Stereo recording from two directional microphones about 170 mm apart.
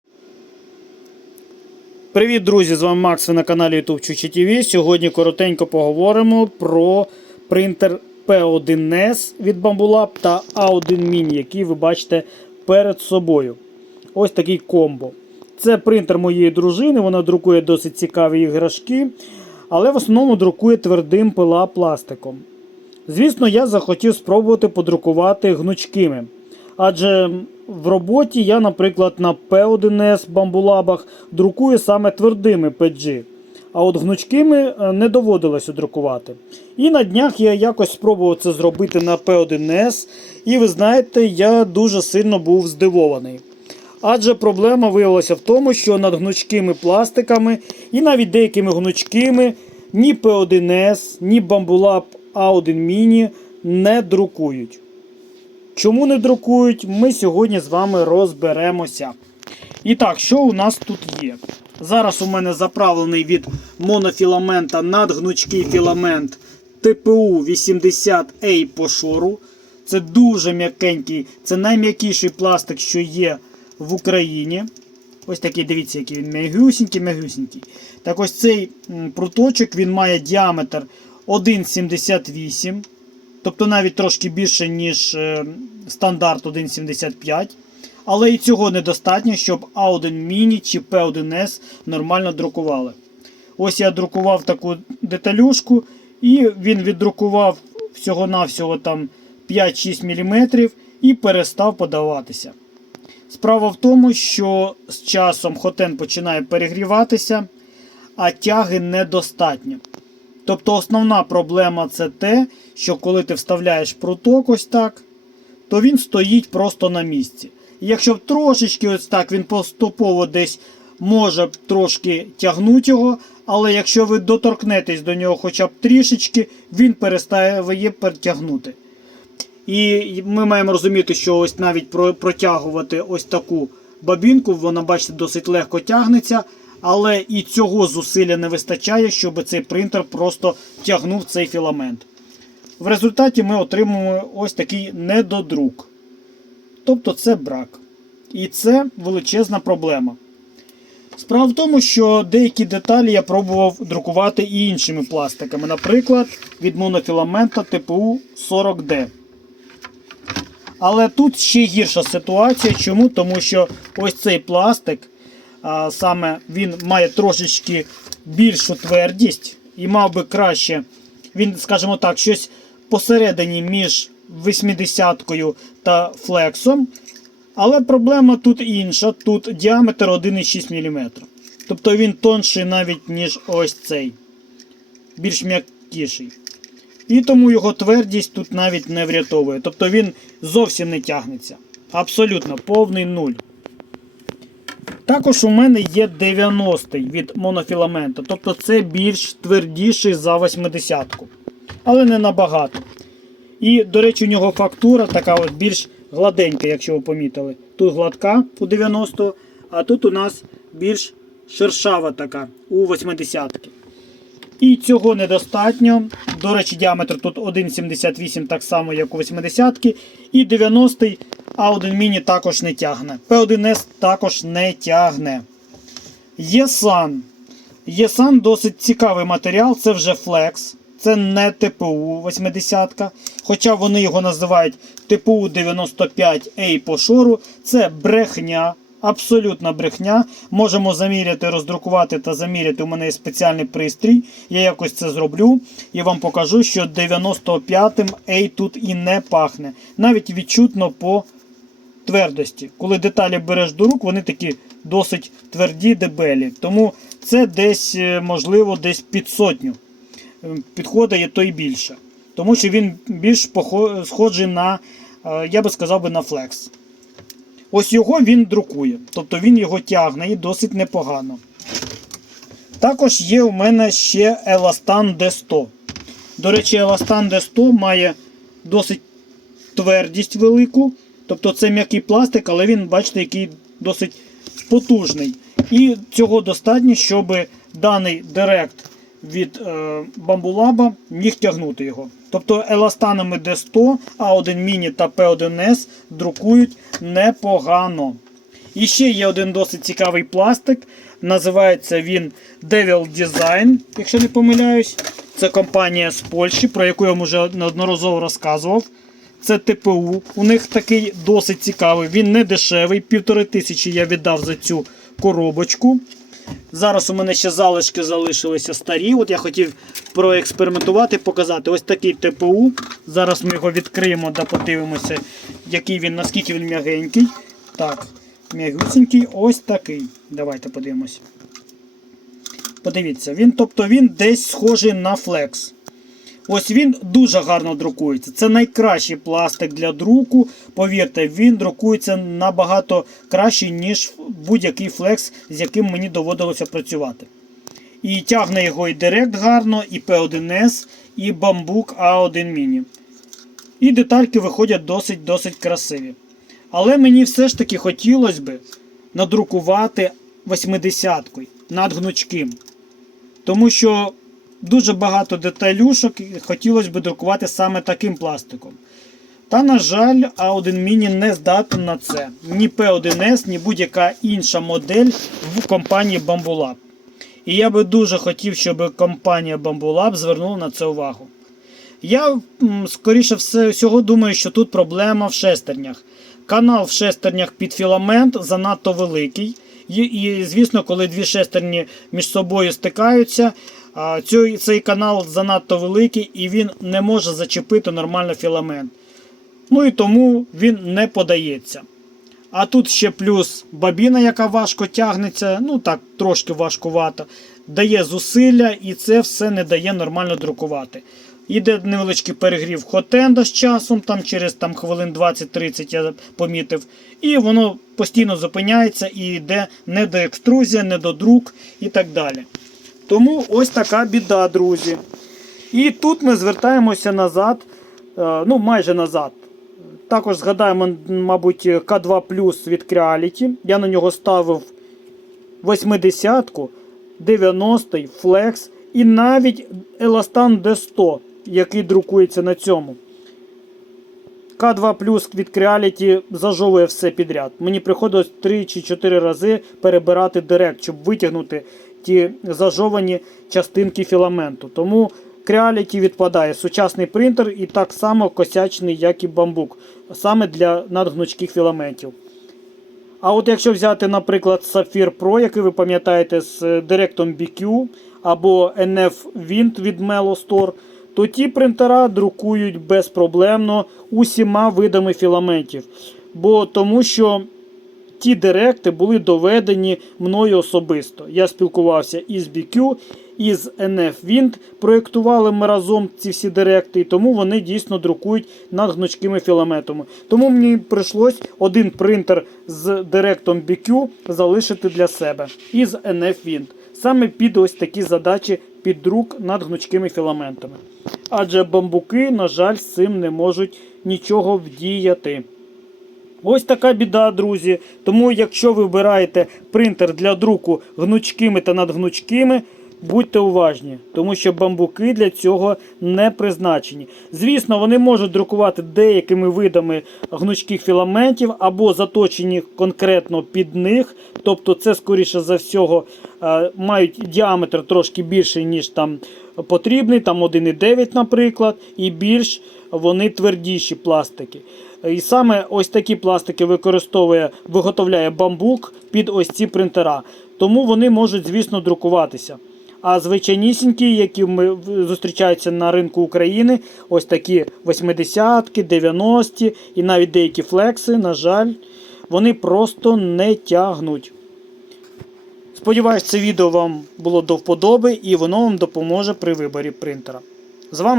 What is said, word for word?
Привіт, друзі! З вами Макс, ви на каналі YouTube Чучі ті ві. Сьогодні коротенько поговоримо про принтер пі один ес від Bambu Lab та а один Mini, який ви бачите перед собою. Ось такий комбо. Це принтер моєї дружини, вона друкує досить цікаві іграшки, але в основному друкує твердим пі ел ей пластиком. Звісно, я захотів спробувати подрукувати гнучкими. Адже в роботі я, наприклад, на пі один ес Bambu Lab друкую саме твердими пі джі, а от гнучкими не доводилося друкувати. І на днях я якось спробував це зробити на пі один ес, і ви знаєте, я дуже сильно був здивований. Адже проблема виявилася в тому, що над гнучкими пластиками і навіть деякими гнучкими ні пі один ес, ні Bambu Lab а один Mini не друкують. Чому не друкують, ми сьогодні з вами розберемося. І так, що у нас тут є? Зараз у мене заправлений від монофіламента надгнучкий філамент те пе у вісімдесят ей по шору. Це дуже м'якенький, це найм'якіший пластик, що є в Україні. Ось такий, дивіться, який він м'ягюсінький-м'ягюсінький. Так ось цей пруточок, він має діаметр один цілих сімдесят вісім. Тобто навіть трошки більше, ніж е, стандарт один цілих сімдесят п'ять. Але і цього недостатньо, щоб а один Mini чи пі один ес нормально друкували. Ось я друкував таку деталюшку, і він віддрукував всього-навсього там п'ять-шість міліметрів і перестав подаватися. Справа в тому, що з часом хотен починає перегріватися, а тяги недостатньо. Тобто основна проблема це те, що коли ти вставляєш пруток ось так, то він стоїть просто на місці. І якщо трошечки ось так він поступово десь може трошки тягнути його, але якщо ви доторкнетесь до нього хоча б трішечки, він перестає тягнути. І ми маємо розуміти, що ось навіть протягувати ось таку бабінку, вона, бачите, досить легко тягнеться, але і цього зусилля не вистачає, щоб цей принтер просто тягнув цей філамент. В результаті ми отримуємо ось такий недодрук. Тобто це брак. І це величезна проблема. Справа в тому, що деякі деталі я пробував друкувати і іншими пластиками. Наприклад, від монофіламента те пе у сорок де. Але тут ще гірша ситуація. Чому? Тому що ось цей пластик, а саме він має трошечки більшу твердість і мав би краще, він, скажімо так, щось посередині між вісімдесяткою та флексом. Але проблема тут інша, тут діаметр один цілих шість міліметра. Тобто він тонший навіть, ніж ось цей, більш м'якіший. І тому його твердість тут навіть не врятовує. Тобто він зовсім не тягнеться. Абсолютно, повний нуль. Також у мене є дев'яностий від монофіламента, тобто це більш твердіший за восьмидесятку, але не набагато. І, до речі, у нього фактура така от більш гладенька, якщо ви помітили. Тут гладка у дев'яностого, а тут у нас більш шершава така у восьмидесятки. І цього недостатньо. До речі, діаметр тут один цілих сімдесят вісім, так само, як у восьмидесятки. І дев'яностий а один Mini також не тягне. пі один ес також не тягне. Єсан. Єсан досить цікавий матеріал, це вже флекс. Це не те пе у восьмидесятка. Хоча вони його називають те пе у дев'яносто п'ять ей по шору. Це брехня. Абсолютна брехня. Можемо заміряти, роздрукувати та заміряти. У мене є спеціальний пристрій. Я якось це зроблю. І вам покажу, що дев'яносто п'ятим ей тут і не пахне. Навіть відчутно по твердості. Коли деталі береш до рук, вони такі досить тверді, дебелі. Тому це десь, можливо, десь під сотню. Підходить то й більше. Тому що він більш схожий на, я би сказав би, на флекс. Ось його він друкує. Тобто він його тягне і досить непогано. Також є у мене ще Еластан де сто. До речі, Еластан де сто має досить твердість велику. Тобто це м'який пластик, але він, бачите, який досить потужний. І цього достатньо, щоб даний директ від е, Bambu міг тягнути його. Тобто еластанами Д сто, А один міні та П один С друкують непогано. І ще є один досить цікавий пластик. Називається він Devil Design, якщо не помиляюсь. Це компанія з Польщі, про яку я вам вже неодноразово розказував. Це Т П У. У них такий досить цікавий. Він не дешевий. Півтори тисячі я віддав за цю коробочку. Зараз у мене ще залишки залишилися старі. От я хотів проекспериментувати, показати. Ось такий Т П У. Зараз ми його відкриємо та подивимося, який він, наскільки він м'ягенький. Так, м'ягусенький. Ось такий. Давайте подивимося. Подивіться, він, тобто він десь схожий на флекс. Ось він дуже гарно друкується. Це найкращий пластик для друку. Повірте, він друкується набагато краще, ніж будь-який флекс, з яким мені доводилося працювати. І тягне його і Direct гарно, і П один С, і Bambu А один міні. І детальки виходять досить-досить красиві. Але мені все ж таки хотілося б надрукувати восьмидесяткою над гнучким. Тому що дуже багато деталюшок хотілося б друкувати саме таким пластиком. Та, на жаль, А один міні не здатен на це. Ні П один С, ні будь-яка інша модель в компанії Bambu. І я би дуже хотів, щоб компанія Bambu звернула на це увагу. Я, скоріше всього, думаю, що тут проблема в шестернях. Канал в шестернях під філамент занадто великий. І, і звісно, коли дві шестерні між собою стикаються, цей, цей канал занадто великий і він не може зачепити нормально філамент. Ну і тому він не подається. А тут ще плюс бобіна, яка важко тягнеться, ну так, трошки важкувато, дає зусилля і це все не дає нормально друкувати. Іде невеличкий перегрів хотенда з часом, там через там, хвилин двадцять-тридцять я помітив. І воно постійно зупиняється і йде не до екструзія, не до друк і так далі. Тому ось така біда, друзі. І тут ми звертаємося назад, ну майже назад. Також згадаємо, мабуть, К два плюс від Creality. Я на нього ставив восьмидесятку, дев'яностий, Flex і навіть Еластан Д сто, який друкується на цьому. К два плюс від Creality зажовує все підряд. Мені приходилось три чи чотири рази перебирати директ, щоб витягнути ті зажовані частинки філаменту. Тому Creality відпадає. Сучасний принтер і так само косячний, як і Bambu. Саме для надгнучких філаментів. А от якщо взяти, наприклад, Sapphire Pro, який ви пам'ятаєте з директом бі кю, або ен еф Wind від Melostore, то ті принтера друкують безпроблемно усіма видами філаментів. Бо тому що ті директи були доведені мною особисто. Я спілкувався із бі кю, із ен еф Wind, проєктували ми разом ці всі директи, і тому вони дійсно друкують над гнучкими філаментами. Тому мені прийшлось один принтер з директом бі кю залишити для себе із ен еф Wind. Саме під ось такі задачі під друк над гнучкими філаментами. Адже бамбуки, на жаль, з цим не можуть нічого вдіяти. Ось така біда, друзі. Тому, якщо ви вибираєте принтер для друку гнучкими та надгнучкими, будьте уважні, тому що бамбуки для цього не призначені. Звісно, вони можуть друкувати деякими видами гнучких філаментів або заточені конкретно під них. Тобто це, скоріше за всього, мають діаметр трошки більший, ніж там потрібний, там один і дев'ять, наприклад, і більш вони твердіші пластики. І саме ось такі пластики використовує, виготовляє Bambu під ось ці принтера. Тому вони можуть, звісно, друкуватися. А звичайнісінькі, які ми зустрічаються на ринку України, ось такі восьмидесятки, дев'яності і навіть деякі флекси, на жаль, вони просто не тягнуть. Сподіваюсь, це відео вам було до вподоби і воно вам допоможе при виборі принтера. З вами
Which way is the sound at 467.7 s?
Centre (ahead or behind).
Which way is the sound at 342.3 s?
15° left (ahead or behind).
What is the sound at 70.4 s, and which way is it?
Speech, 15° left (ahead or behind).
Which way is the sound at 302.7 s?
10° left (ahead or behind).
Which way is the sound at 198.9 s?
15° left (ahead or behind).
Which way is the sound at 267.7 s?
10° left (ahead or behind).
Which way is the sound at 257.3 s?
15° left (ahead or behind).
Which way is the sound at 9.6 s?
5° left (ahead or behind).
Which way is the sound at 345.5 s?
10° left (ahead or behind).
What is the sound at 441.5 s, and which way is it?
Speech, 15° left (ahead or behind).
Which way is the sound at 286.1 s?
10° left (ahead or behind).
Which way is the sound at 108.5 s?
15° left (ahead or behind).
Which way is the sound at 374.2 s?
5° left (ahead or behind).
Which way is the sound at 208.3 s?
15° left (ahead or behind).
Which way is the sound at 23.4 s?
10° left (ahead or behind).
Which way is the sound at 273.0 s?
15° left (ahead or behind).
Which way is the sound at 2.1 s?
10° left (ahead or behind).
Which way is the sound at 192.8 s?
20° left (ahead or behind).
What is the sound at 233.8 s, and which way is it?
Speech, 30° left (ahead or behind).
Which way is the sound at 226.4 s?
15° left (ahead or behind).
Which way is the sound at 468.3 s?
10° left (ahead or behind).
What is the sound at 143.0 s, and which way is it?
Speech, 10° left (ahead or behind).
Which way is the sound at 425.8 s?
5° left (ahead or behind).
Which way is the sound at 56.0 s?
15° left (ahead or behind).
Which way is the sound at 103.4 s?
20° left (ahead or behind).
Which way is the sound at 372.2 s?
5° left (ahead or behind).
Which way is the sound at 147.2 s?
20° left (ahead or behind).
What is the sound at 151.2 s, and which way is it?
Speech, 40° left (ahead or behind).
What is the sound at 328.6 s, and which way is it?
Speech, 15° left (ahead or behind).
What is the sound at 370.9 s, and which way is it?
Speech, 20° left (ahead or behind).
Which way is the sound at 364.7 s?
10° left (ahead or behind).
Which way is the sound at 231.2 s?
10° left (ahead or behind).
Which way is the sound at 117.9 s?
15° left (ahead or behind).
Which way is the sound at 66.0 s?
15° left (ahead or behind).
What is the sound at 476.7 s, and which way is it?
Speech, 15° left (ahead or behind).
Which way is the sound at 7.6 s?
10° left (ahead or behind).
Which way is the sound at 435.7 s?
20° left (ahead or behind).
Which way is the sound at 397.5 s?
5° right (ahead or behind).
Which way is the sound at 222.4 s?
25° left (ahead or behind).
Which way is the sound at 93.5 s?
15° left (ahead or behind).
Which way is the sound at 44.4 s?
5° left (ahead or behind).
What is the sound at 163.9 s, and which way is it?
Speech, 10° left (ahead or behind).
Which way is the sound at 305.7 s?
15° left (ahead or behind).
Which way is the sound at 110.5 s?
15° left (ahead or behind).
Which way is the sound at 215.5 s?
15° left (ahead or behind).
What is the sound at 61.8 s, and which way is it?
Speech, 10° left (ahead or behind).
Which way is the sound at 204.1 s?
35° left (ahead or behind).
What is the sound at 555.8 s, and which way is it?
Speech, 10° left (ahead or behind).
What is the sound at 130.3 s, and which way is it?
A man's voice, 15° left (ahead or behind).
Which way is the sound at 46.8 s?
10° left (ahead or behind).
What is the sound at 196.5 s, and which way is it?
A man's voice, 10° left (ahead or behind).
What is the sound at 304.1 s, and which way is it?
Speech, 25° left (ahead or behind).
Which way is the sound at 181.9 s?
15° left (ahead or behind).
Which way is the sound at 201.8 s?
25° left (ahead or behind).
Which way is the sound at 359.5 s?
10° left (ahead or behind).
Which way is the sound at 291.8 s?
15° left (ahead or behind).